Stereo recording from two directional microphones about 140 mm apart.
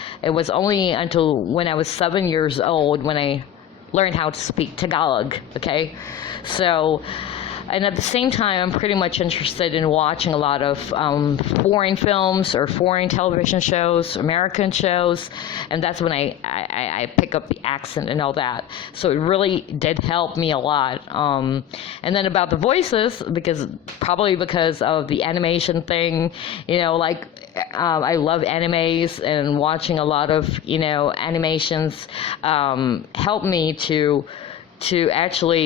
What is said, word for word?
It was only until when I was seven years old when I learned how to speak Tagalog, okay? So, and at the same time, I'm pretty much interested in watching a lot of um, foreign films or foreign television shows, American shows, and that's when I, I, I pick up the accent and all that. So it really did help me a lot. Um, and then about the voices, because probably because of the animation thing, you know, like um, I love animes, and watching a lot of, you know, animations um, helped me to to actually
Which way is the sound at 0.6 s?
30° left (ahead or behind).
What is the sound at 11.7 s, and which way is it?
A woman's voice, 45° left (ahead or behind).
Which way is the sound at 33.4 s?
25° left (ahead or behind).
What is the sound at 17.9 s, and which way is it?
A woman's voice, 40° left (ahead or behind).